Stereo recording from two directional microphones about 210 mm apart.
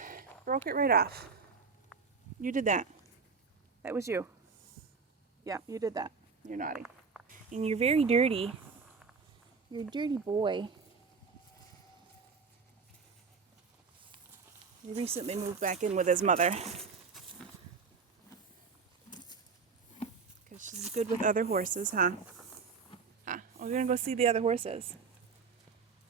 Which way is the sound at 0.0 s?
40° right (ahead or behind).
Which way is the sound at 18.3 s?
15° left (ahead or behind).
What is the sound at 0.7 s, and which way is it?
Speech, 45° right (ahead or behind).